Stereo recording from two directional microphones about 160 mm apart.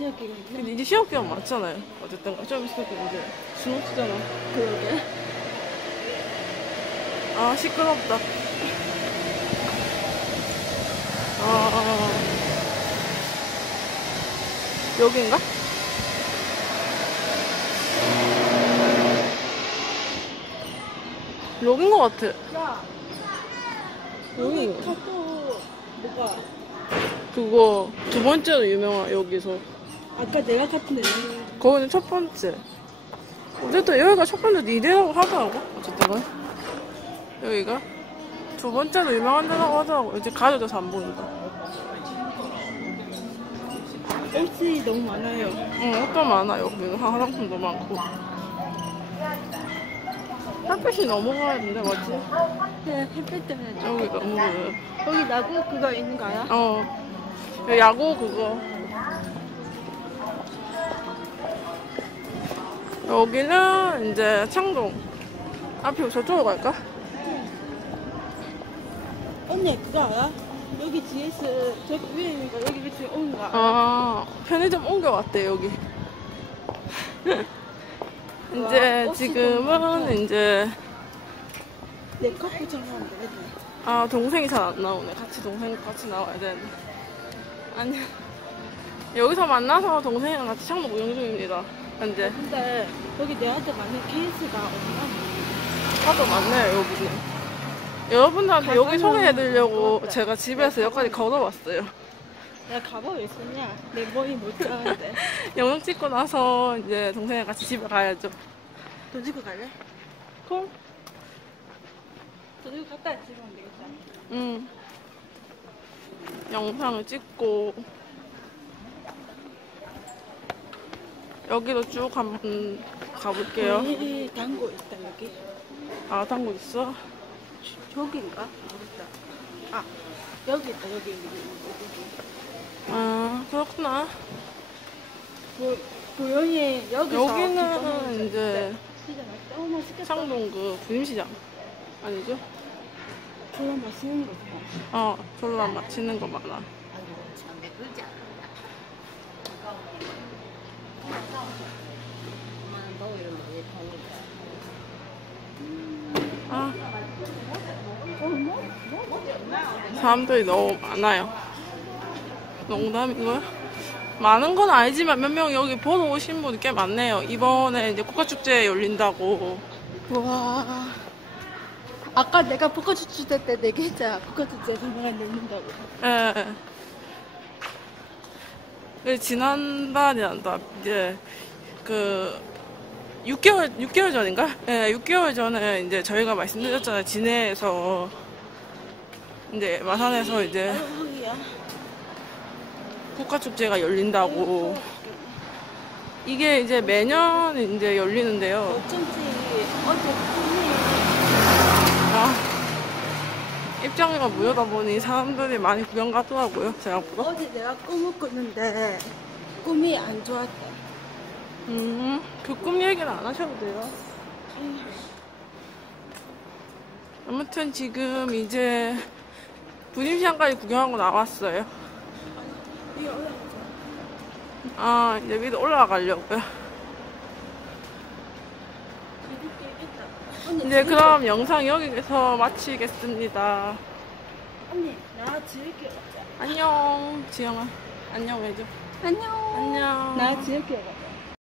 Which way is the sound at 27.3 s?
5° right (ahead or behind).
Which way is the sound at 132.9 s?
15° left (ahead or behind).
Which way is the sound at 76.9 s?
Centre (ahead or behind).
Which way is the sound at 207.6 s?
20° left (ahead or behind).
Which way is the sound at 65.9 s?
10° right (ahead or behind).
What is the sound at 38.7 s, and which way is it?
Speech, 15° left (ahead or behind).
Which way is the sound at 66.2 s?
20° right (ahead or behind).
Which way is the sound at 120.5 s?
Centre (ahead or behind).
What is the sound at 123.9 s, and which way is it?
Speech, 30° right (ahead or behind).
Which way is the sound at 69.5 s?
45° right (ahead or behind).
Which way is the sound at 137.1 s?
5° left (ahead or behind).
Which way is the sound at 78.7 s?
10° left (ahead or behind).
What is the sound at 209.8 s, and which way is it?
Speech, 30° left (ahead or behind).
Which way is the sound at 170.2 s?
30° left (ahead or behind).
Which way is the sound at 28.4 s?
25° right (ahead or behind).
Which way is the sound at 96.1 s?
30° left (ahead or behind).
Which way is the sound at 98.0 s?
5° left (ahead or behind).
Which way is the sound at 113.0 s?
35° right (ahead or behind).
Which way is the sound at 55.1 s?
20° right (ahead or behind).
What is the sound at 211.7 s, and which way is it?
A woman's voice, 10° left (ahead or behind).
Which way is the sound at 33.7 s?
20° right (ahead or behind).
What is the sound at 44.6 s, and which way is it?
Speech, 45° right (ahead or behind).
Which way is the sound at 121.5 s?
10° left (ahead or behind).